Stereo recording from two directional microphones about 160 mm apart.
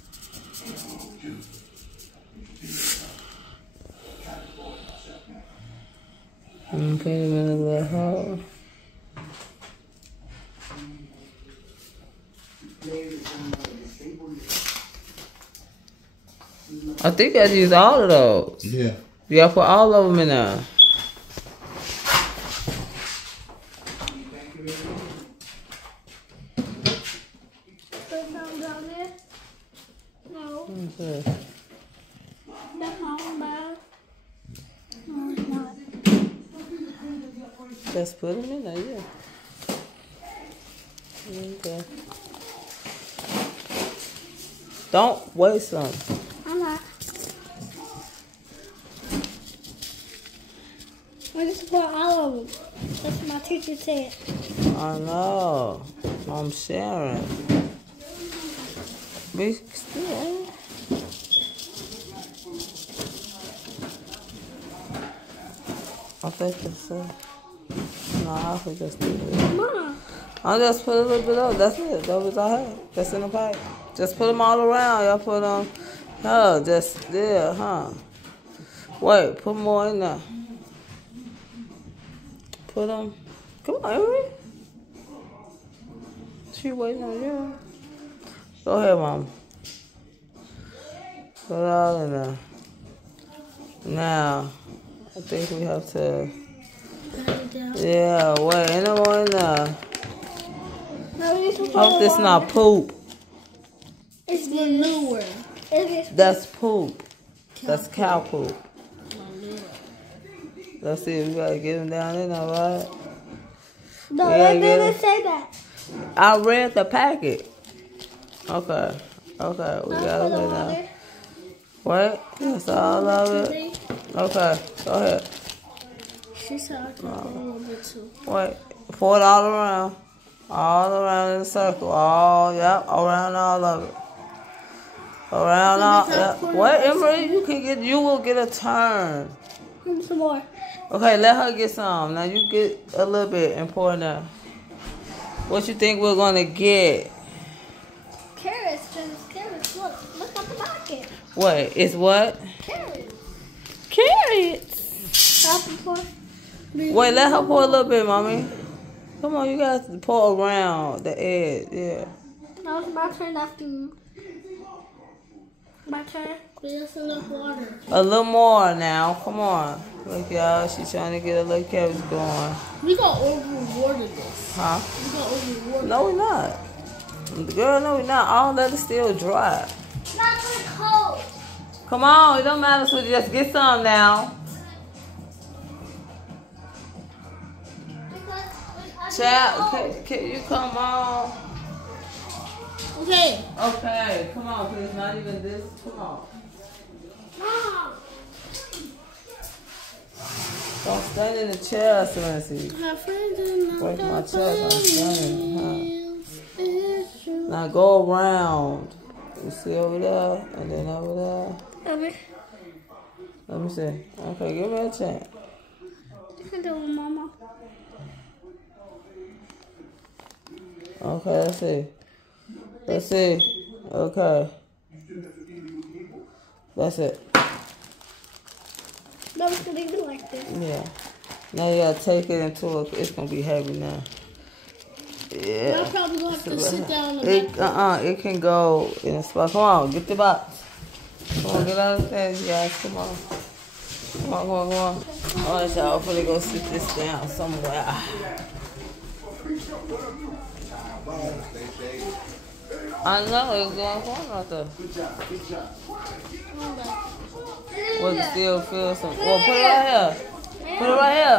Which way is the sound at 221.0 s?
30° left (ahead or behind).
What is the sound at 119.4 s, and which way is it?
Speech, 5° left (ahead or behind).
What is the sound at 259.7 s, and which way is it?
Speech, 5° right (ahead or behind).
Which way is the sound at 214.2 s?
30° left (ahead or behind).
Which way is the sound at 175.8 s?
15° right (ahead or behind).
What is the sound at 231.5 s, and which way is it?
Speech, 35° left (ahead or behind).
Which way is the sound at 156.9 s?
5° right (ahead or behind).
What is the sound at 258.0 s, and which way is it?
A child's voice, 25° right (ahead or behind).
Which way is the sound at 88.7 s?
10° right (ahead or behind).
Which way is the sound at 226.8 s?
35° left (ahead or behind).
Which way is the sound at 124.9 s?
10° right (ahead or behind).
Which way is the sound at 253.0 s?
20° right (ahead or behind).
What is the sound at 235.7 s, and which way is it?
Speech, 60° right (ahead or behind).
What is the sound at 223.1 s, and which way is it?
Speech, 30° left (ahead or behind).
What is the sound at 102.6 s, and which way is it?
Speech, 5° right (ahead or behind).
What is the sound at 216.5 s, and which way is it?
A woman's voice, 60° left (ahead or behind).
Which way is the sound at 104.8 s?
55° right (ahead or behind).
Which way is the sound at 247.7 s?
5° right (ahead or behind).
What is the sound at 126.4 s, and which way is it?
A woman's voice, 50° right (ahead or behind).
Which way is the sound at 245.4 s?
10° right (ahead or behind).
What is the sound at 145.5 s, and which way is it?
Speech, 5° right (ahead or behind).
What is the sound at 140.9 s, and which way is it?
A woman's voice, 15° right (ahead or behind).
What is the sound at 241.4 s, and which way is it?
Speech, 15° left (ahead or behind).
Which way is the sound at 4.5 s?
40° right (ahead or behind).